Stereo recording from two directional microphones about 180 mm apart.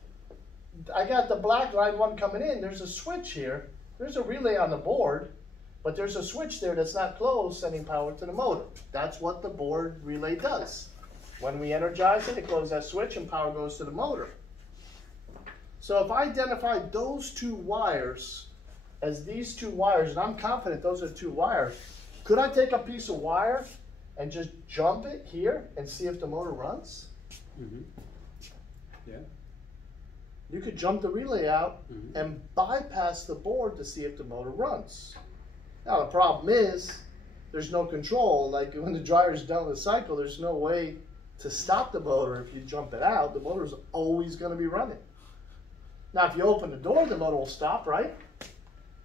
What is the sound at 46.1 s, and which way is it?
Speech, 25° right (ahead or behind).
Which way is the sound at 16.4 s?
15° right (ahead or behind).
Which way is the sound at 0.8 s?
10° right (ahead or behind).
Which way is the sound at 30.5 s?
25° right (ahead or behind).